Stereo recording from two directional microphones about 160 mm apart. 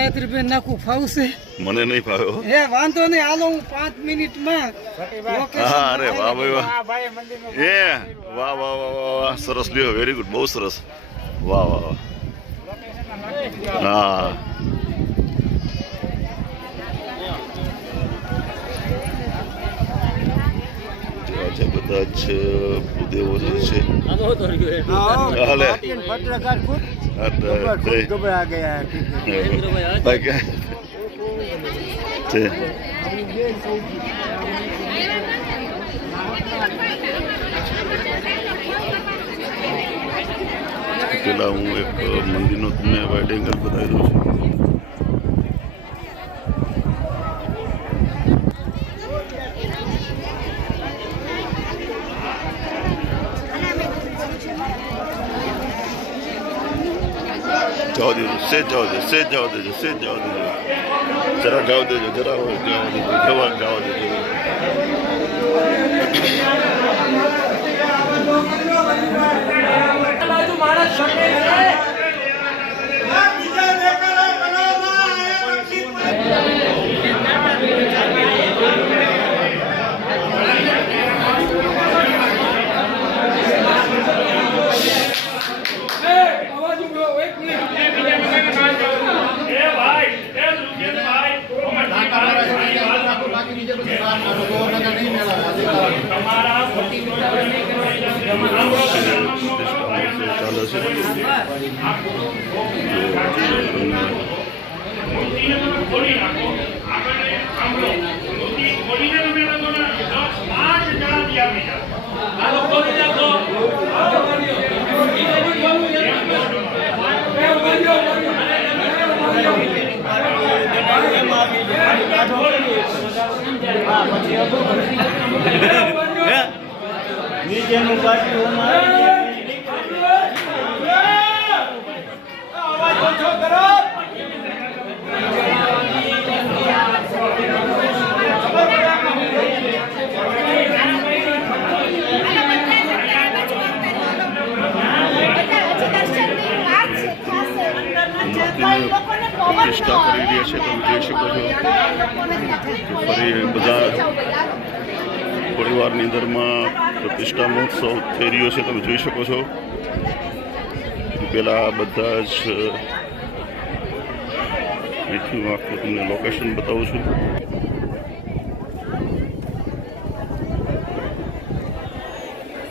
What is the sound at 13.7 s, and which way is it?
Speech, 10° right (ahead or behind).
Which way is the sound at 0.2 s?
90° right.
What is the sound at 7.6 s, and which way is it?
Speech, 10° right (ahead or behind).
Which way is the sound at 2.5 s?
90° right.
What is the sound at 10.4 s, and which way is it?
Speech, 20° right (ahead or behind).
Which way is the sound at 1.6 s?
5° right (ahead or behind).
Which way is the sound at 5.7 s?
10° right (ahead or behind).